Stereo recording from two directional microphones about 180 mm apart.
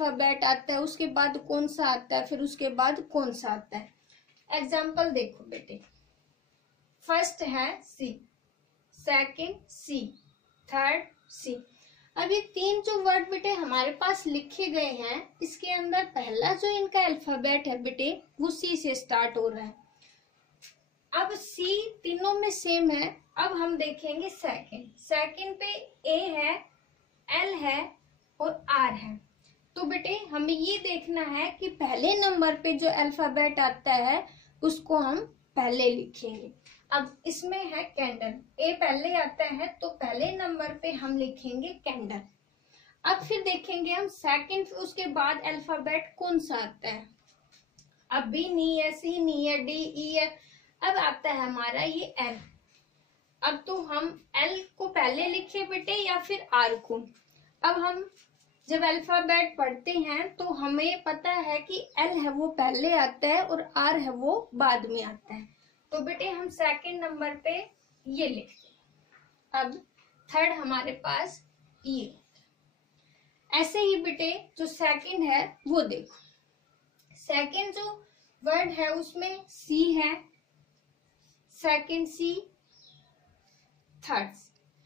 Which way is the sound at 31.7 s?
20° right (ahead or behind).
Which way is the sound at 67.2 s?
10° right (ahead or behind).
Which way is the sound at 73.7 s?
10° right (ahead or behind).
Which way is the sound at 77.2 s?
10° right (ahead or behind).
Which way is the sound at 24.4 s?
10° right (ahead or behind).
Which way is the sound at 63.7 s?
15° right (ahead or behind).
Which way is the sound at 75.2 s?
25° right (ahead or behind).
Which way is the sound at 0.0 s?
20° right (ahead or behind).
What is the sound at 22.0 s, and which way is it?
A woman's voice, 15° right (ahead or behind).